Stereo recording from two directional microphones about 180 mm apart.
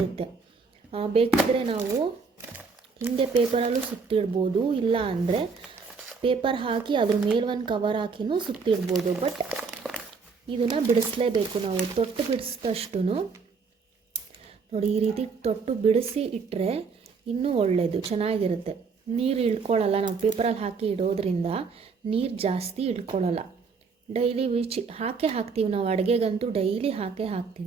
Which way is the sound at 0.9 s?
30° right (ahead or behind).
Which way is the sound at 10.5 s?
30° right (ahead or behind).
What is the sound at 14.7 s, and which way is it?
Speech, 35° right (ahead or behind).